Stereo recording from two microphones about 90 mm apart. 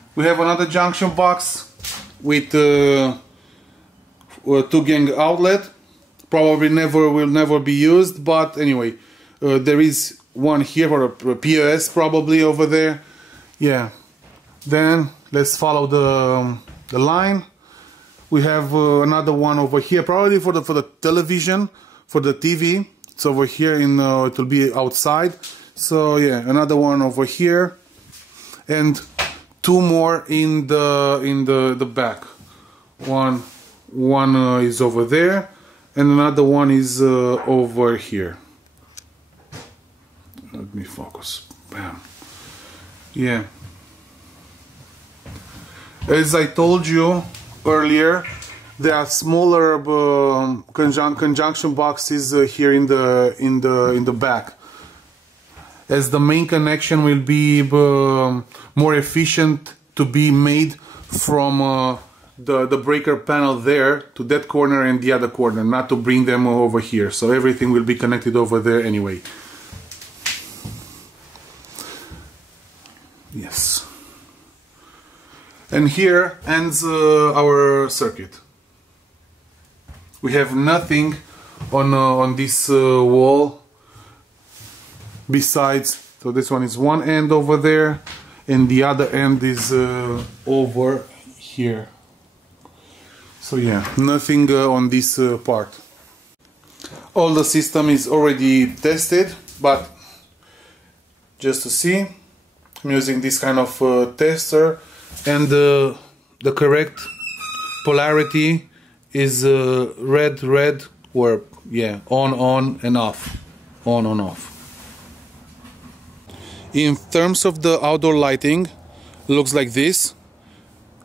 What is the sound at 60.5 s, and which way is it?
Speech, 30° right (ahead or behind).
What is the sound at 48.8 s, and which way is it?
Speech, 35° right (ahead or behind).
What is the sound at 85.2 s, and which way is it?
Speech, 30° right (ahead or behind).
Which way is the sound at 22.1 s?
40° right (ahead or behind).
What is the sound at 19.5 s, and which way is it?
Speech, 40° right (ahead or behind).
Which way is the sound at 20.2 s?
40° right (ahead or behind).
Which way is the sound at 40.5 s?
Centre (ahead or behind).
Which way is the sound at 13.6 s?
30° right (ahead or behind).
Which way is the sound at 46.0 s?
Centre (ahead or behind).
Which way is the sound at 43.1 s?
Centre (ahead or behind).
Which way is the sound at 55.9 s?
25° right (ahead or behind).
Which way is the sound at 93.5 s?
30° right (ahead or behind).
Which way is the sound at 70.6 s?
40° right (ahead or behind).